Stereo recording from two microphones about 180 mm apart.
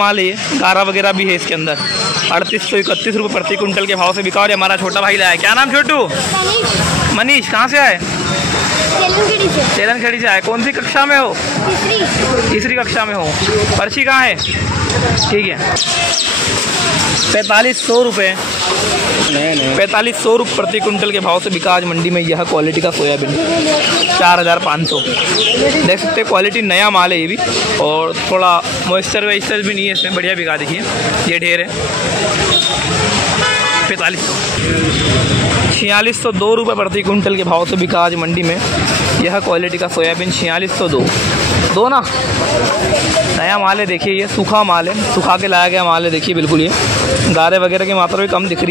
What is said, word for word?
माल है, गारा वगैरह भी है इसके अंदर। अड़तीस सौ इकतीस रुपये प्रति कुंटल के भाव से बिका। और हमारा छोटा भाई लाया, क्या नाम छोटू? मनीष। कहाँ से आए? सेलनखेड़ी से आए। कौन सी कक्षा में हो? तीसरी कक्षा में हो। पर्ची कहाँ है? ठीक है। पैंतालीस सौ रुपये पैंतालीस सौ रुपये प्रति कुंटल के भाव से बिका आज मंडी में यह क्वालिटी का सोयाबीन। चार हज़ार पाँच सौ देख सकते हैं, क्वालिटी नया माल है ये भी। और थोड़ा मॉइस्चर वाइस्चर भी नहीं है इसमें, बढ़िया बिका। देखिए ये ढेर है। पैंतालीस सौ छियालीस सौ दो रुपये प्रति कुंटल के भाव से बिका आज मंडी में यह क्वालिटी का सोयाबीन। छियालीस सौ दो दो ना, नया माल है। देखिए ये सूखा माल है, सुखा के लाया गया माल है। देखिए बिल्कुल ये गारे वगैरह की मात्रा भी कम दिख रही है।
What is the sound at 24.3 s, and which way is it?
Speech, 5° right (ahead or behind).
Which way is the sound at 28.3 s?
10° right (ahead or behind).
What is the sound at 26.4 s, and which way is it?
Speech, 10° right (ahead or behind).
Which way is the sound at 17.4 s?
25° right (ahead or behind).